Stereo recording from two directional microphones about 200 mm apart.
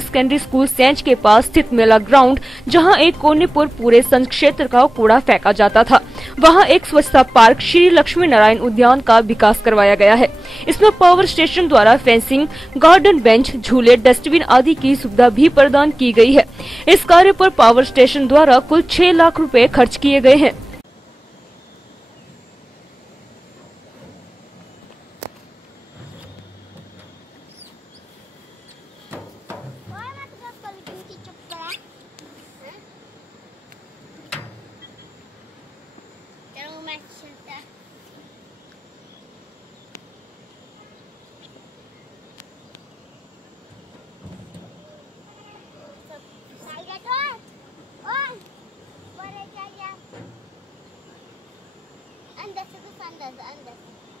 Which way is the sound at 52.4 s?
30° right (ahead or behind).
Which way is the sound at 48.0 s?
20° right (ahead or behind).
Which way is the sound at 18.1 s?
Centre (ahead or behind).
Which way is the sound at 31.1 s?
10° right (ahead or behind).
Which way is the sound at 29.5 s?
5° right (ahead or behind).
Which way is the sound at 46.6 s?
30° right (ahead or behind).